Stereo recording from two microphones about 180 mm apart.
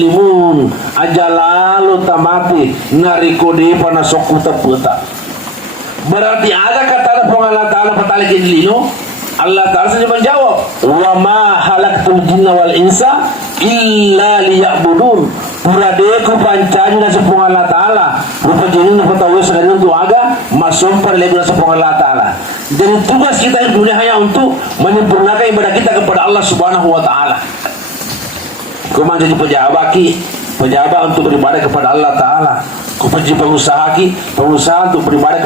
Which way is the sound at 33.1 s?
35° right (ahead or behind).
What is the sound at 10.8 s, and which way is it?
A man's voice, 35° right (ahead or behind).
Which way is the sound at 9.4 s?
35° right (ahead or behind).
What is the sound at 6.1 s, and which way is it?
A man's voice, 35° right (ahead or behind).